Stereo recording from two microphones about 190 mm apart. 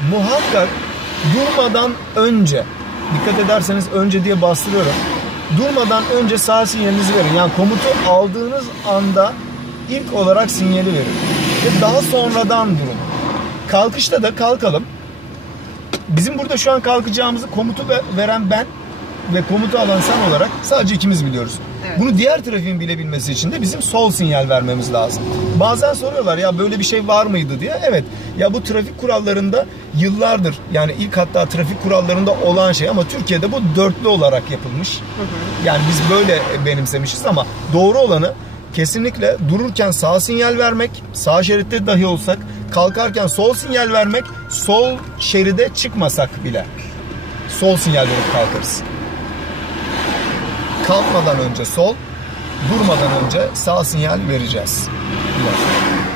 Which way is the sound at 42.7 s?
20° right (ahead or behind).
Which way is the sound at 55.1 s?
35° left (ahead or behind).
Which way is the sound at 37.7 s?
20° right (ahead or behind).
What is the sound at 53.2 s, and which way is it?
Speech, 25° right (ahead or behind).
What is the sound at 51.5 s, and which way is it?
Speech, 20° right (ahead or behind).